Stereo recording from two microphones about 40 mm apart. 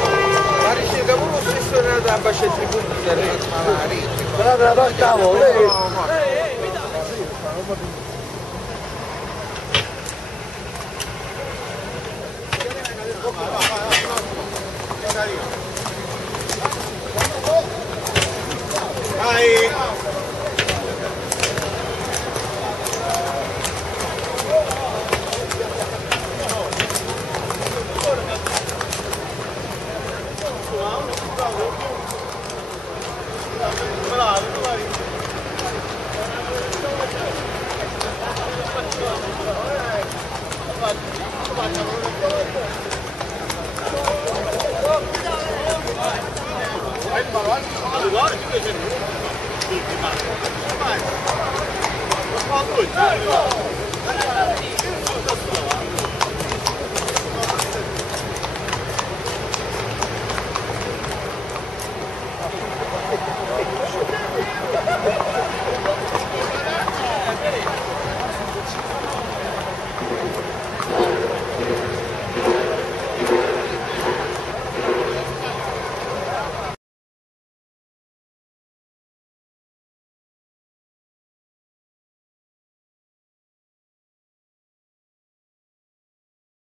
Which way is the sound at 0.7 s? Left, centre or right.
Right.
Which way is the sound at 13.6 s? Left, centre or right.
Centre.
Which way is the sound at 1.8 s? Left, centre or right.
Right.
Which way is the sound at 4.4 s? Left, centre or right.
Left.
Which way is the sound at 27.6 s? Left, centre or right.
Centre.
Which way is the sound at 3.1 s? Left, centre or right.
Centre.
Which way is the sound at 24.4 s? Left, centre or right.
Centre.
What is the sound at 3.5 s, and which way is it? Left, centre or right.
Speech, centre.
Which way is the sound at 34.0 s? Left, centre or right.
Right.